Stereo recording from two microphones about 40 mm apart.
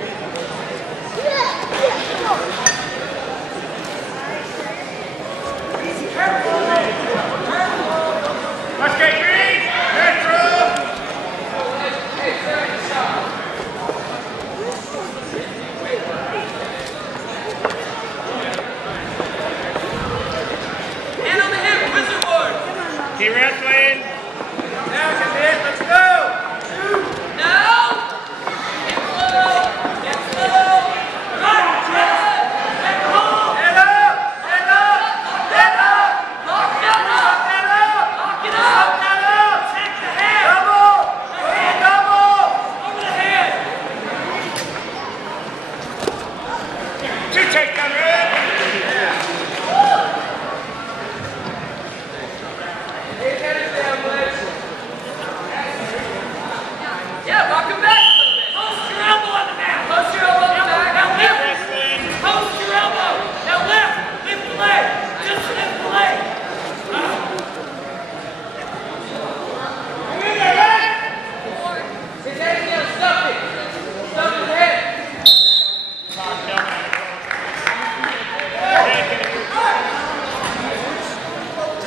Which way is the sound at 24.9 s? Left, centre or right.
Centre.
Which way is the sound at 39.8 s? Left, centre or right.
Centre.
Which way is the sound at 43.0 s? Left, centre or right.
Centre.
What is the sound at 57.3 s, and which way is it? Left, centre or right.
Chatter, centre.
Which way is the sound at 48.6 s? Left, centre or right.
Centre.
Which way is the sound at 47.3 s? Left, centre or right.
Left.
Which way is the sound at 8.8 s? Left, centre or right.
Centre.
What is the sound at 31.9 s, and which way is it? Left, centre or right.
Basketball bounce, centre.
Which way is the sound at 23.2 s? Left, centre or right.
Left.